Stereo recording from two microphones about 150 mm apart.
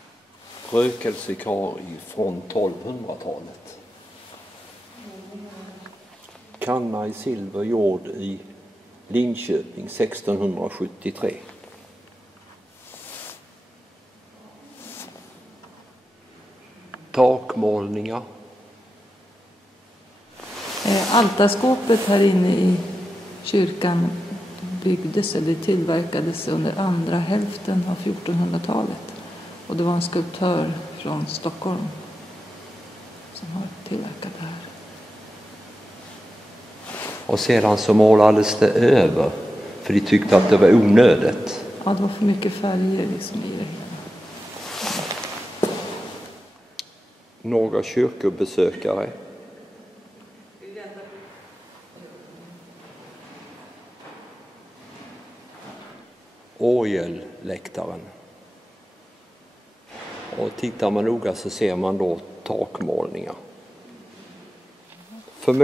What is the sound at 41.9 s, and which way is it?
A woman's voice, 35° left (ahead or behind).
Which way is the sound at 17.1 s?
5° right (ahead or behind).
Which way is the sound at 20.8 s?
25° left (ahead or behind).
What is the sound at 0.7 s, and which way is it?
Speech, 10° left (ahead or behind).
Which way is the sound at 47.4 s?
Centre (ahead or behind).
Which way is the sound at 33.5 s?
40° left (ahead or behind).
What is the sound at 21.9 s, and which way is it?
A woman's voice, 30° left (ahead or behind).